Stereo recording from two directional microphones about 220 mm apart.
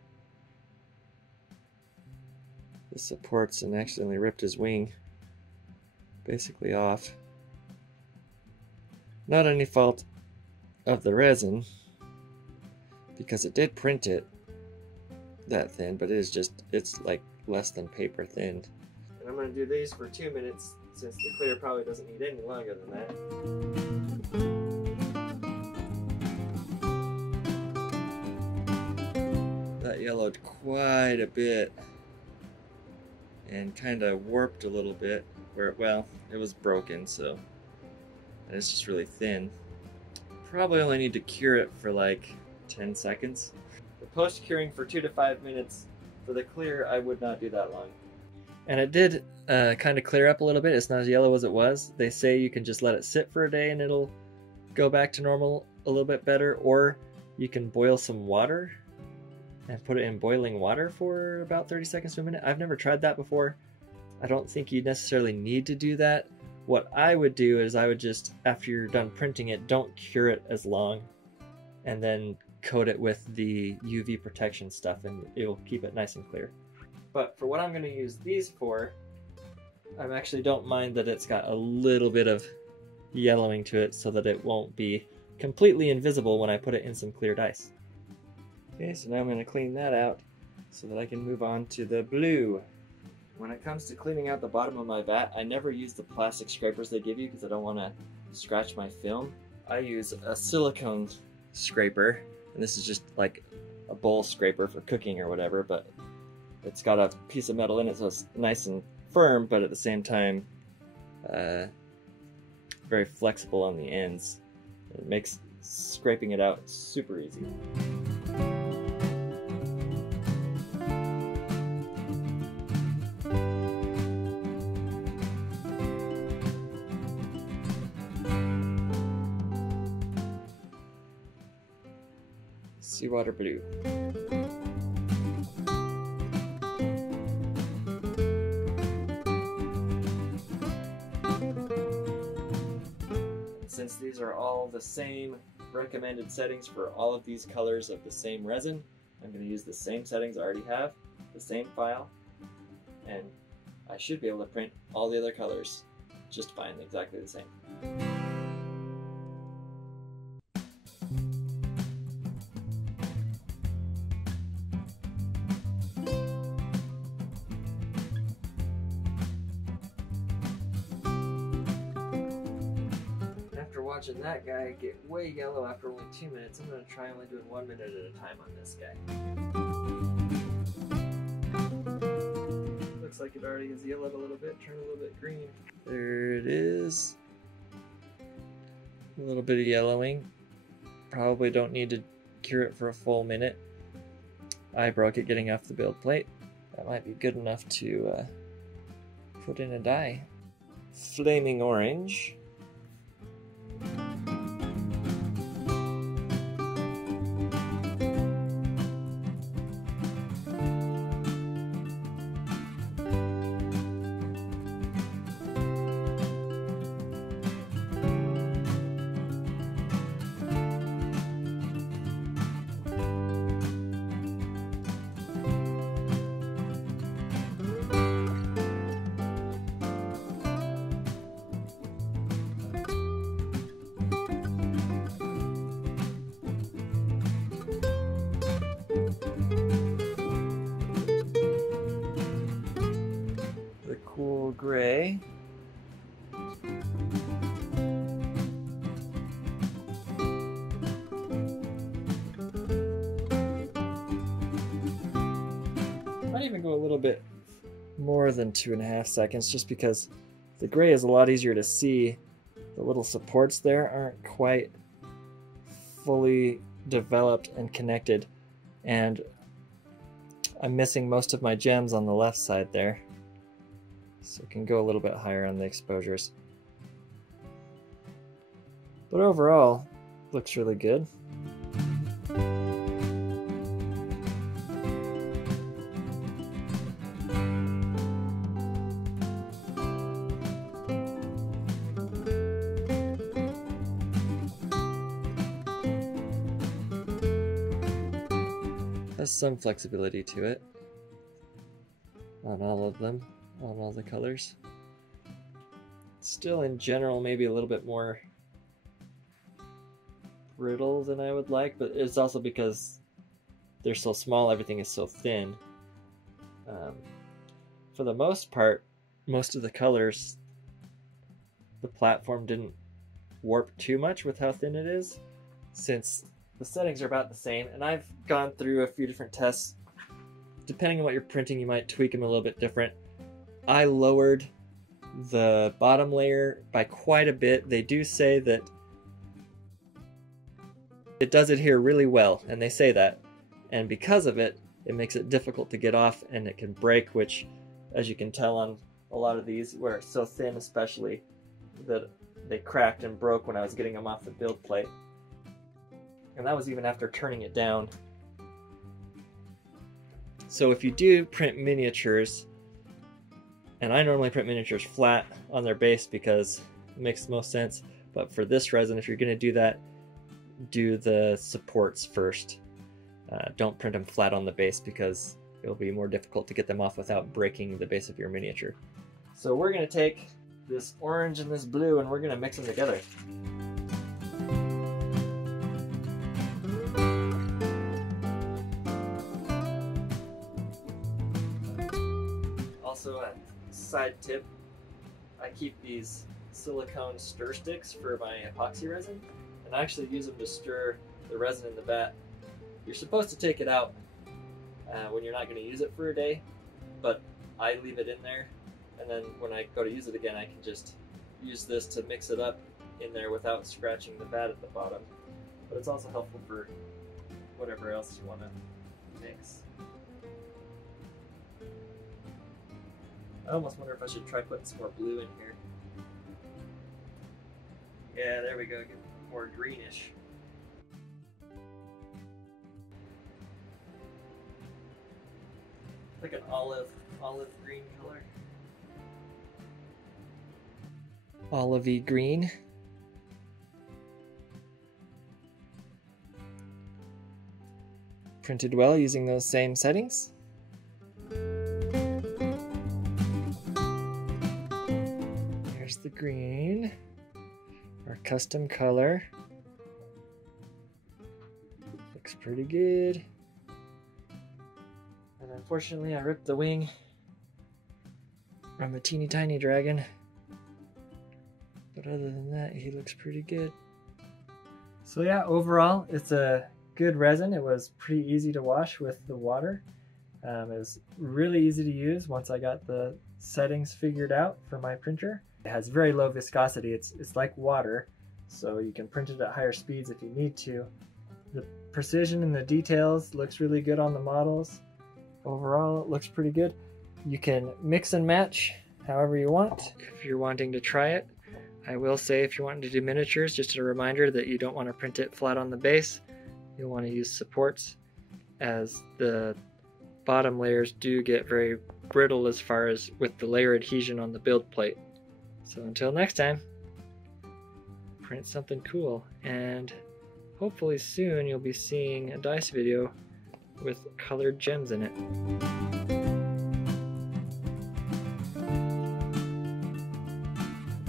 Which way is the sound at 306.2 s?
35° right (ahead or behind).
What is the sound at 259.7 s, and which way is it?
Speech, 35° right (ahead or behind).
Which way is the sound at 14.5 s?
Centre (ahead or behind).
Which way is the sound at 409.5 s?
20° right (ahead or behind).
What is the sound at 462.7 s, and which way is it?
Speech, 35° right (ahead or behind).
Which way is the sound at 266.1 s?
35° right (ahead or behind).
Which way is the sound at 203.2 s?
Centre (ahead or behind).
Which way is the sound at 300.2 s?
50° right (ahead or behind).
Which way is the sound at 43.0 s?
35° right (ahead or behind).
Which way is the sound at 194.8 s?
45° right (ahead or behind).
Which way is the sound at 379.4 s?
15° right (ahead or behind).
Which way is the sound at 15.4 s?
45° right (ahead or behind).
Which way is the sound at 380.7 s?
5° right (ahead or behind).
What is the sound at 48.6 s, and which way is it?
Speech, 40° right (ahead or behind).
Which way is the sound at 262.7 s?
20° right (ahead or behind).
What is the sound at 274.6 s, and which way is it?
Speech, 35° right (ahead or behind).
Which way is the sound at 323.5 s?
35° right (ahead or behind).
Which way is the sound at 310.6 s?
25° right (ahead or behind).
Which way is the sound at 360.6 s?
40° right (ahead or behind).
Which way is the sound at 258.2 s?
40° right (ahead or behind).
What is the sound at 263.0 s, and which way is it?
Speech, 35° right (ahead or behind).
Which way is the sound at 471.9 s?
40° right (ahead or behind).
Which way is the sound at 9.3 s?
45° right (ahead or behind).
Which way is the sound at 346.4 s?
40° right (ahead or behind).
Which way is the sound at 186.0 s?
50° right (ahead or behind).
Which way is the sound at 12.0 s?
Centre (ahead or behind).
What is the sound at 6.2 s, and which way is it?
Speech, 45° right (ahead or behind).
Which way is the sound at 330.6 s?
40° right (ahead or behind).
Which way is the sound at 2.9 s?
40° right (ahead or behind).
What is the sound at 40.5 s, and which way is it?
Speech, 50° right (ahead or behind).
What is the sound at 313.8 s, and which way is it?
Speech, 30° right (ahead or behind).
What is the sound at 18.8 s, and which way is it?
Music, centre (ahead or behind).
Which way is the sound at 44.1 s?
20° right (ahead or behind).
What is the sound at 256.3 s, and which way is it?
Speech, 25° right (ahead or behind).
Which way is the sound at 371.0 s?
40° right (ahead or behind).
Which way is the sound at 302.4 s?
45° right (ahead or behind).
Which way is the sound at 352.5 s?
15° right (ahead or behind).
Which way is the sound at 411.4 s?
20° right (ahead or behind).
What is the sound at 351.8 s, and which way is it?
Speech, centre (ahead or behind).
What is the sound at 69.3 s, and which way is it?
Speech, 35° right (ahead or behind).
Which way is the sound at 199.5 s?
40° right (ahead or behind).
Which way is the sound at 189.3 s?
50° right (ahead or behind).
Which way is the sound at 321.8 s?
35° right (ahead or behind).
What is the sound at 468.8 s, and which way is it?
Speech, 45° right (ahead or behind).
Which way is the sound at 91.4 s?
35° right (ahead or behind).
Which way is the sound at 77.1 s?
15° right (ahead or behind).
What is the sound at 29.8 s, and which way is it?
Speech, 55° right (ahead or behind).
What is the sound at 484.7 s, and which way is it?
Speech, 10° left (ahead or behind).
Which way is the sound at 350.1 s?
15° right (ahead or behind).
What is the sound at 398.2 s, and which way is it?
Speech, 20° right (ahead or behind).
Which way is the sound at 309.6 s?
Centre (ahead or behind).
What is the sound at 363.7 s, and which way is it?
Speech, 35° right (ahead or behind).